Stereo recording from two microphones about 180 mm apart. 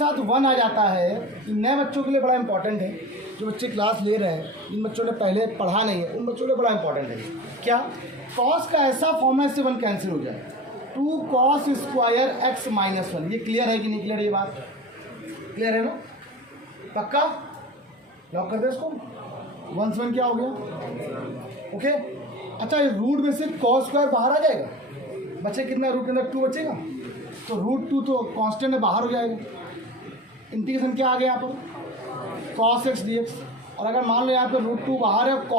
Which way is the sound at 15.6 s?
50° right (ahead or behind).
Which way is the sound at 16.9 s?
50° right (ahead or behind).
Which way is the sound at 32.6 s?
35° right (ahead or behind).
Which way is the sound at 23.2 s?
40° right (ahead or behind).